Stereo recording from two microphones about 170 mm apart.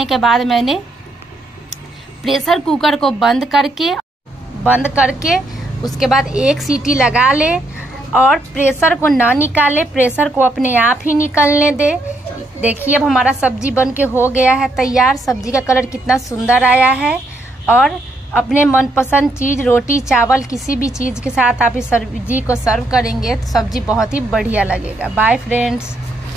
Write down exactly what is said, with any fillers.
के बाद मैंने प्रेशर कुकर को बंद करके बंद करके उसके बाद एक सीटी लगा ले और प्रेशर को ना निकाले, प्रेशर को अपने आप ही निकलने दे। देखिए अब हमारा सब्जी बन के हो गया है तैयार। सब्जी का कलर कितना सुंदर आया है। और अपने मनपसंद चीज़ रोटी चावल किसी भी चीज़ के साथ आप इस सब्जी को सर्व करेंगे तो सब्जी बहुत ही बढ़िया लगेगा। Bye friends.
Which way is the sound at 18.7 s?
15° left (ahead or behind).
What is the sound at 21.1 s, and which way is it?
A woman's voice, 5° right (ahead or behind).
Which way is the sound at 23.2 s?
Centre (ahead or behind).